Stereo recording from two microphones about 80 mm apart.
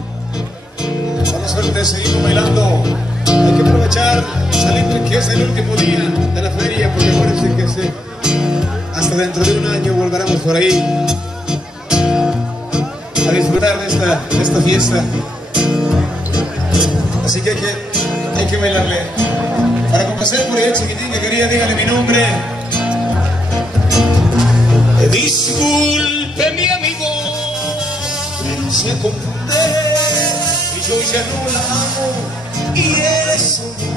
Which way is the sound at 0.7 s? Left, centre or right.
Centre.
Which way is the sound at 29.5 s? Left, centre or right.
Left.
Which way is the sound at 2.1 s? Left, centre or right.
Centre.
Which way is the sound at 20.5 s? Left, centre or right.
Centre.